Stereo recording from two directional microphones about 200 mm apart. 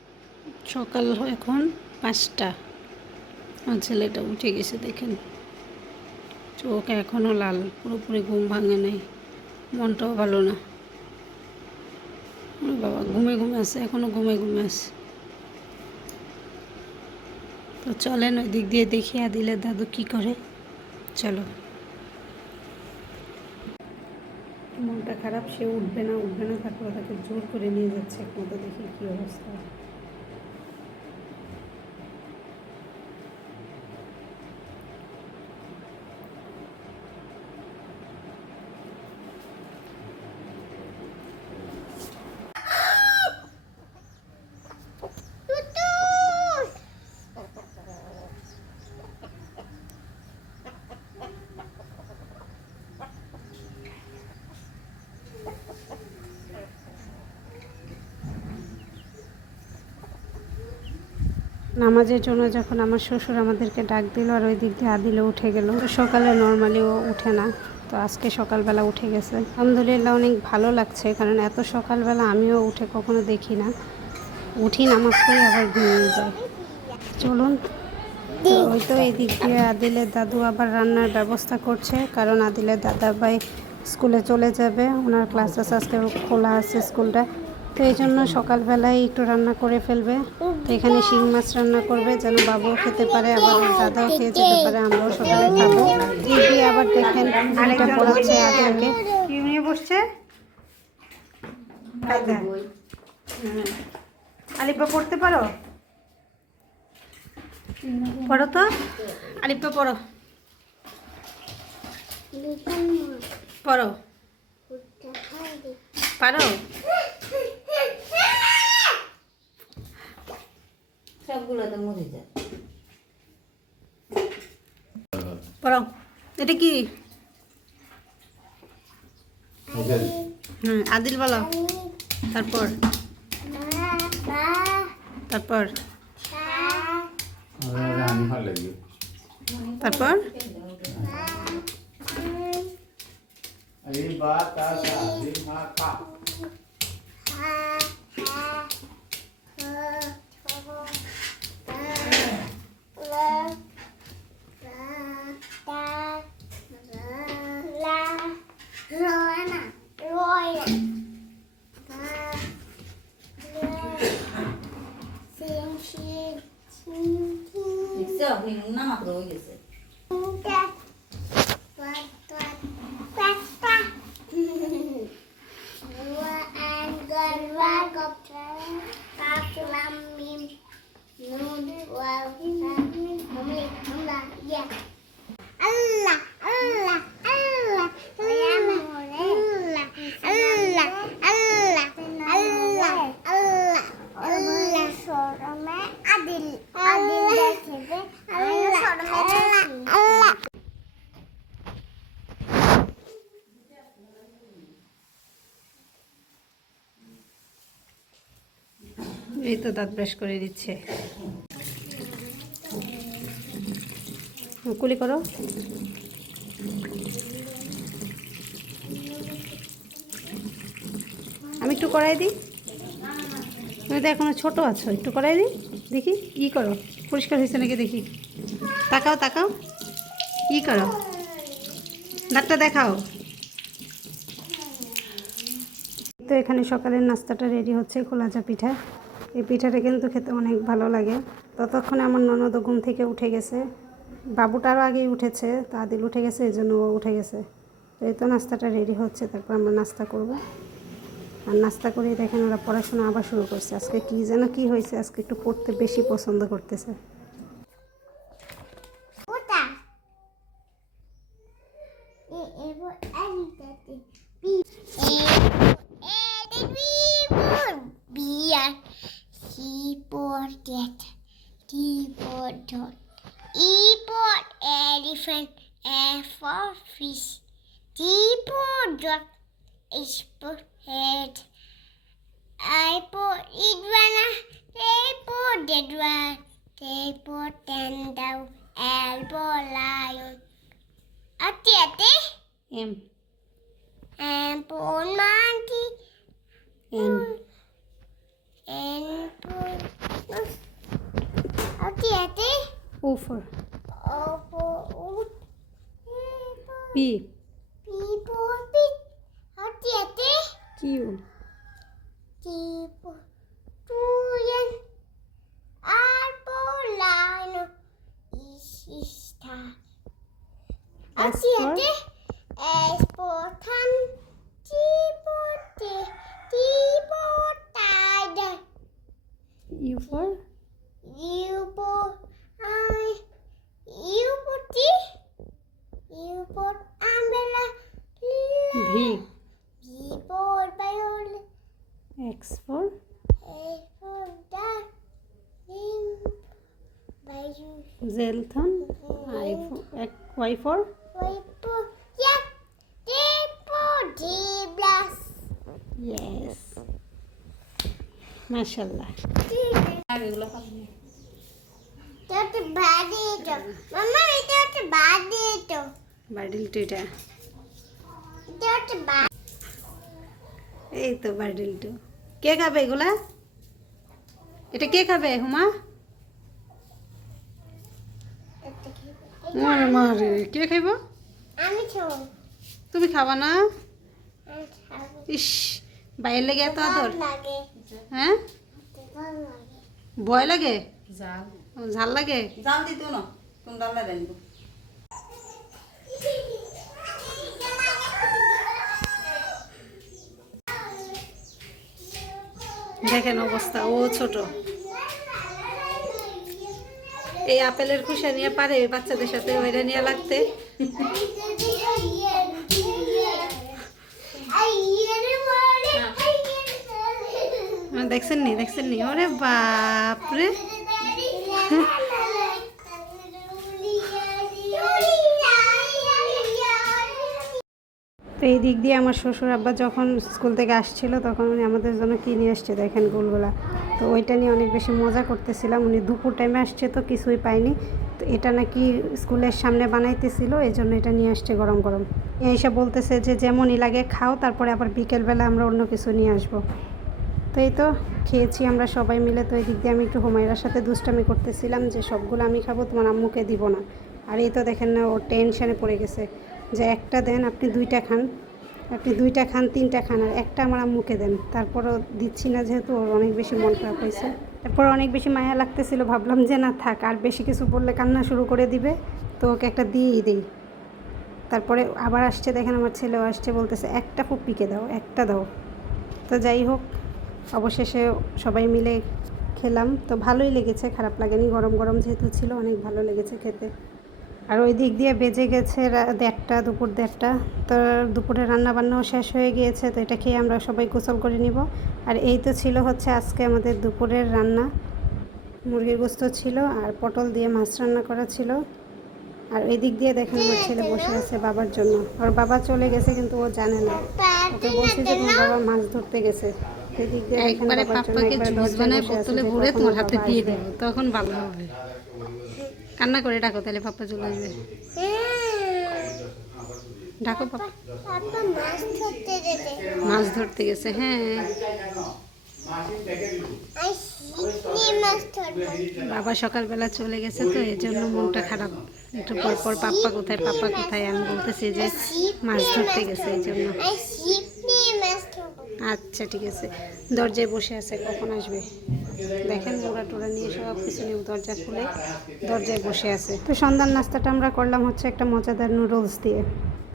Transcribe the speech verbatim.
সকাল এখন পাঁচটা, আমার ছেলেটা উঠে গেছে, দেখেন চোখ এখনও লাল, পুরোপুরি ঘুম ভাঙে নাই, মনটাও ভালো না। বাবা ঘুমে ঘুমে আছে, এখনও ঘুমে ঘুমে আছে। তো চলেন ওই দিক দিয়ে দেখি আদিলের দাদু কি করে। চলো। মনটা খারাপ, সে উঠবে না উঠবে না তারপর তাকে জোর করে নিয়ে যাচ্ছে একমতো, দেখি কি অবস্থা। নামাজের জন্য যখন আমার শ্বশুর আমাদেরকে ডাক দিল আর ওই দিক দিয়ে আদিলে উঠে গেল। সকালে নর্মালি ও উঠে না, তো আজকে সকালবেলা উঠে গেছে। আলহামদুলিল্লাহ অনেক ভালো লাগছে, কারণ এত সকালবেলা আমিও উঠে কখনো দেখি না। উঠি নামাজ পড়ে আবার ঘুমিয়ে যায়। চলুন, তো ওই তো এই দিক দিয়ে আদিলের দাদু আবার রান্নার ব্যবস্থা করছে, কারণ আদিলের দাদা ভাই স্কুলে চলে যাবে, ওনার ক্লাসেস আজকে খোলা আছে স্কুলটা, তো এই জন্য সকালবেলায় একটু রান্না করে ফেলবে। তো এখানে শিং মাছ রান্না করবে যেন বাবুও খেতে পারে, আবার দাদাও খেয়ে যেতে পারে, আমরাও সকালে খাবো। দিদি আবার দেখেন এটা পড়াচ্ছে আদিলকে, কি নিয়ে বসছে আলিপা, পড়তে পারো? পড়ো তো আলিপা, পড়ো পড়ো পারো? পড়ো। এটা কি? হ্যাঁ আদিল বলো। তারপর তারপর তারপর এই তো দাঁত ব্রাশ করে দিচ্ছে। কুলি করো। আমি একটু করাই দিই, তুমি তো এখনো ছোট আছো, একটু করাই দিই দেখি। ই করো, পরিষ্কার হয়েছে নাকি দেখি। তাকাও তাকাও, ই করো, দাঁতটা দেখাও। তো এখানে সকালের নাস্তাটা রেডি হচ্ছে, খোলাচা পিঠা। এই পিঠাটা কিন্তু খেতে অনেক ভালো লাগে। ততক্ষণে আমার ননদ ঘুম থেকে উঠে গেছে, বাবুটা আরও আগেই উঠেছে, তা আদিল উঠে গেছে, এই জন্য ও উঠে গেছে। তো এই তো নাস্তাটা রেডি হচ্ছে, তারপর আমরা নাস্তা করব। আর নাস্তা করেই দেখেন ওরা পড়াশোনা আবার শুরু করছে। আজকে কী যেন কী হয়েছে, আজকে একটু পড়তে বেশি পছন্দ করতেছে। E for elephant, F for fish, T for dog, H for head, I for iguana, J for jaguar, K for panda, L for lion, અતી અતી M M porn માંથી એન એન અતી અતી ઉપર ઉપર પી પી porn P અતી અતી Q T તુયન R પોલાનો ઇસ્ટા અતી અતી S for tan, T for T, T for tiger. U for? U for I, U for T, U for umbrella. V. V for violet. X for? X for dog. Xylophone. I for X, Y for? Y for yeah. Yes. Mashallah. That's a bad eater. Mama, that's a bad eater. Bad eater. That's a bad. এই তো bad eater. কে খাবে এগুলা? এটা কে খাবে হুমা? মারে মারে কে খাইব? আমি খাবো। তুমি খাবা না? ইস বাইরে লেগে এত আদর হ্যাঁ ভয় লাগে ঝাল লাগে জাল দিত না কোন ডাল লাগে দেখেন অবস্থা ও ছোট এই আপেলের খোসা নিয়ে পারে বাচ্চাদের সাথে ওইটা নিয়ে লাগতে দেখছেন নি দেখছেন নি ওরে বাপরে তো এই দিক দিয়ে আমার শ্বশুর আব্বা যখন স্কুল থেকে আসছিল তখন উনি আমাদের জন্য কী নিয়ে আসছে দেখেন গোলগোলা তো ওইটা নিয়ে অনেক বেশি মজা করতেছিলাম উনি দুপুর টাইমে আসছে তো কিছুই পাইনি তো এটা নাকি স্কুলের সামনে বানাইতেছিল এই জন্য এটা নিয়ে আসছে গরম গরম এইসব বলতেছে যে যেমনই লাগে খাও তারপরে আবার বিকেলবেলা আমরা অন্য কিছু নিয়ে আসবো তো এই তো খেয়েছি আমরা সবাই মিলে তো এই দিক দিয়ে আমি একটু হুমায়রার সাথে দুষ্টামি করতেছিলাম যে সবগুলো আমি খাবো তোমার আম্মুকে দিব না আর এই তো দেখেন না ও টেনশনে পড়ে গেছে যে একটা দেন আপনি দুইটা খান আপনি দুইটা খান তিনটা খান আর একটা আমার আম্মুকে দেন তারপরও দিচ্ছি না যেহেতু ওর অনেক বেশি মন খারাপ হয়েছে তারপর অনেক বেশি মায়া লাগতেছিল ভাবলাম যে না থাক আর বেশি কিছু বললে কান্না শুরু করে দিবে তো ওকে একটা দিয়েই দিই তারপরে আবার আসছে দেখেন আমার ছেলেও আসছে বলতেছে একটা ফুপ্পিকে দাও একটা দাও তো যাই হোক অবশেষে সবাই মিলে খেলাম তো ভালোই লেগেছে খারাপ লাগেনি গরম গরম যেহেতু ছিল অনেক ভালো লেগেছে খেতে আর ওই দিক দিয়ে বেজে গেছে দেড়টা দুপুর দেড়টা তো দুপুরে রান্নাবান্নাও শেষ হয়ে গিয়েছে তো এটা খেয়ে আমরা সবাই গোসল করে নিব আর এই তো ছিল হচ্ছে আজকে আমাদের দুপুরের রান্না মুরগির গোস্ত ছিল আর পটল দিয়ে মাছ রান্না করা ছিল আর এই দিক দিয়ে দেখেন আমার ছেলে বসে আছে বাবার জন্য ওর বাবা চলে গেছে কিন্তু ও জানে না ওকে বলছি যে তোমার বাবা মাছ ধরতে গেছে এই দিক দিয়ে একবারে পাপাকে জুস বানায় বোতলে ভরে তোমার হাতে দিয়ে দেব তখন ভালো হবে কান্না করে ডাকো তাহলে পাপা চলে আসবে ডাকো পাপা পাপা মাছ ধরতে গেছে মাছ ধরতে গেছে হ্যাঁ বাবা সকালবেলা চলে গেছে তো এই জন্য মনটা খারাপ একটু পর পর পাপা কোথায় পাপা কোথায় আমি বলতেছি যে মাছ ধরতে গেছে এই জন্য আচ্ছা ঠিক আছে দরজায় বসে আছে কখন আসবে দেখেন মোড়া টোড়া নিয়ে সব কিছু নিয়ে দরজা খুলে দরজায় বসে আছে তো সন্ধ্যার নাস্তাটা আমরা করলাম হচ্ছে একটা মজাদার নুডলস দিয়ে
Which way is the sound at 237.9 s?
5° right (ahead or behind).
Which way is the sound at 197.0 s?
25° right (ahead or behind).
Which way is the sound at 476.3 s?
15° right (ahead or behind).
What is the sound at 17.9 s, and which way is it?
A woman's voice, 10° left (ahead or behind).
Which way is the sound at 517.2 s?
10° left (ahead or behind).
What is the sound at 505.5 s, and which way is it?
A woman's voice, 15° right (ahead or behind).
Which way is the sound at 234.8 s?
25° left (ahead or behind).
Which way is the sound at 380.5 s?
5° left (ahead or behind).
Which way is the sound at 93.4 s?
25° left (ahead or behind).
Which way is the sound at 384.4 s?
25° right (ahead or behind).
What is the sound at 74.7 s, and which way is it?
Speech, 20° right (ahead or behind).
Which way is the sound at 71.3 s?
15° right (ahead or behind).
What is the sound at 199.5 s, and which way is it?
Babbling, 45° right (ahead or behind).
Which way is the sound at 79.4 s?
5° right (ahead or behind).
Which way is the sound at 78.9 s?
20° right (ahead or behind).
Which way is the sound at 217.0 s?
25° right (ahead or behind).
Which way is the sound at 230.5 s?
5° left (ahead or behind).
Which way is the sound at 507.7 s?
20° left (ahead or behind).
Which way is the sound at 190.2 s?
50° right (ahead or behind).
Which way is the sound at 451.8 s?
20° right (ahead or behind).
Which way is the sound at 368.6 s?
20° right (ahead or behind).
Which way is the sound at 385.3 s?
Centre (ahead or behind).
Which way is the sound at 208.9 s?
5° left (ahead or behind).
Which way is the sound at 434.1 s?
15° right (ahead or behind).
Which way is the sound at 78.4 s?
35° right (ahead or behind).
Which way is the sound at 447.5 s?
20° right (ahead or behind).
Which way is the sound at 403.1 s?
5° left (ahead or behind).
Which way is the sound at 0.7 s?
5° left (ahead or behind).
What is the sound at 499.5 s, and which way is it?
A woman's voice, 20° right (ahead or behind).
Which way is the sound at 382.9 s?
Centre (ahead or behind).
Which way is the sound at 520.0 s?
15° left (ahead or behind).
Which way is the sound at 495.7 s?
15° right (ahead or behind).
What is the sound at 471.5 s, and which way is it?
A woman's voice, 15° right (ahead or behind).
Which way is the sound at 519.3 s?
35° left (ahead or behind).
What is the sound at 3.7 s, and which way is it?
A woman's voice, 5° left (ahead or behind).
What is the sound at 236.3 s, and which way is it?
Speech, 10° right (ahead or behind).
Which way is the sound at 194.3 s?
40° right (ahead or behind).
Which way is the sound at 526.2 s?
10° left (ahead or behind).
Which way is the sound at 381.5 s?
25° right (ahead or behind).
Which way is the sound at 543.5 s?
15° right (ahead or behind).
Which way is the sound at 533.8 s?
25° left (ahead or behind).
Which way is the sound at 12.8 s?
5° left (ahead or behind).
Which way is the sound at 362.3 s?
15° right (ahead or behind).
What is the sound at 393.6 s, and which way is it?
A woman's voice, 15° right (ahead or behind).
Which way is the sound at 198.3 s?
40° right (ahead or behind).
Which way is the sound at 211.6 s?
20° right (ahead or behind).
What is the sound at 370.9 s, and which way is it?
A woman's voice, centre (ahead or behind).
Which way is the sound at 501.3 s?
15° right (ahead or behind).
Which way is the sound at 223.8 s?
5° right (ahead or behind).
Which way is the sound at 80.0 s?
15° right (ahead or behind).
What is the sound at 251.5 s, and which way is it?
Speech, 20° right (ahead or behind).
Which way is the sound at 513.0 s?
15° left (ahead or behind).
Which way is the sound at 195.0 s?
5° left (ahead or behind).